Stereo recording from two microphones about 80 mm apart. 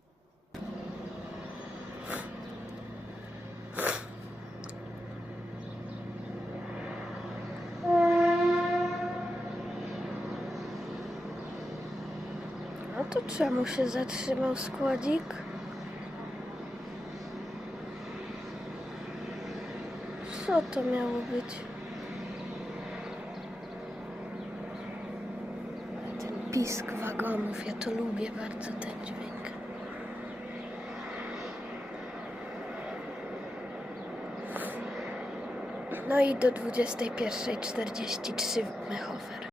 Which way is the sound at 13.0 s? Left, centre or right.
Centre.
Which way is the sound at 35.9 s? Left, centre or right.
Centre.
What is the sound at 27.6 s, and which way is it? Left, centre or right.
Speech, centre.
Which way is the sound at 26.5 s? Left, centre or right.
Right.